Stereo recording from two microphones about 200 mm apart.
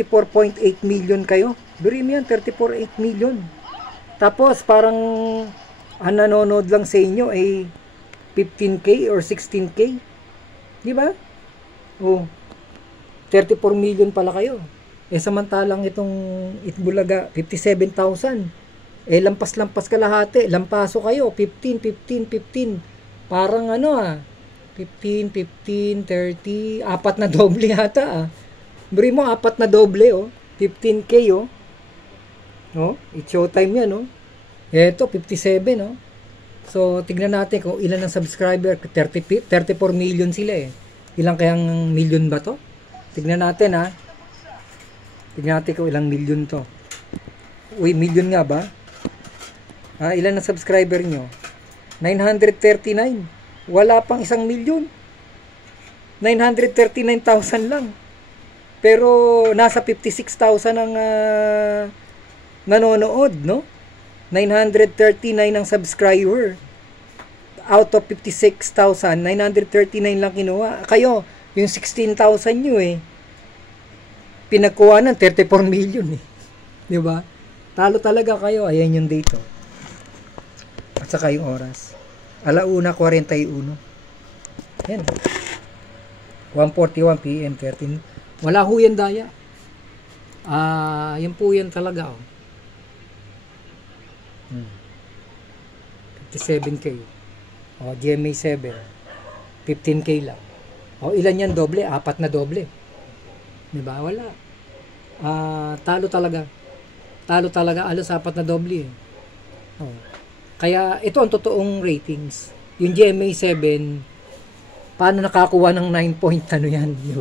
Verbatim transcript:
thirty-four point eight million kayo. Biro mo yan, thirty-four point eight million. Tapos parang ang nanonood lang sa inyo ay fifteen K or sixteen K. Di ba? Oh, thirty-four million pala kayo. Eh samantalang itong Itbulaga, fifty-seven thousand. Eh lampas-lampas kalahati. Lampaso kayo, fifteen, fifteen, fifteen. Parang ano ah, fifteen, fifteen, thirty, apat na doble yata ah. Beri mo, apat na doble oh. fifteen K oh. Oh, it's showtime yan oh. Eto, fifty-seven oh. So, tignan natin kung ilan ang subscriber. thirty, thirty-four million sila eh. Ilang kayang million ba to? Tignan natin ha. Tignan natin kung ilang million to. Uy, million nga ba? Ha, ilan ang subscriber nyo? nine hundred thirty-nine. Wala pang isang million. nine hundred thirty-nine thousand lang. Pero nasa fifty-six thousand ang uh, nanonood, no? nine hundred thirty-nine ang subscriber. Out of fifty-six thousand, nine hundred thirty-nine lang kinuha. Kayo, yung sixteen thousand nyo eh, pinagkuha ng thirty-four million eh. Diba? Talo talaga kayo. Ayan yung date oh. At saka yung oras. alauna forty-one. Ayan. one forty-one P M thirteen. Wala ho yan daya. Ah, uh, yan po yan talaga oh. Hmm. fifty-seven K. O, G M A seven. fifteen K lang. O, ilan yan doble? Apat na doble. Diba? Wala. Ah, talo talaga. Talo talaga. Alos apat na doble eh. O. Kaya, ito ang totoong ratings. Yung G M A seven, paano nakakuha ng nine point ano yan? Diba?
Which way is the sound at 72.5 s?
40° left (ahead or behind).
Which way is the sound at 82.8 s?
15° left (ahead or behind).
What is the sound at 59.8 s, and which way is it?
Speech, 50° left (ahead or behind).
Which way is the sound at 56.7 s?
45° left (ahead or behind).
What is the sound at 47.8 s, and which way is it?
Speech, 55° left (ahead or behind).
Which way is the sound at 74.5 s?
40° left (ahead or behind).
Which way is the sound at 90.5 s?
Centre (ahead or behind).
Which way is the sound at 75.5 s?
5° right (ahead or behind).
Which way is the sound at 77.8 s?
Centre (ahead or behind).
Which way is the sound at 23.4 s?
5° left (ahead or behind).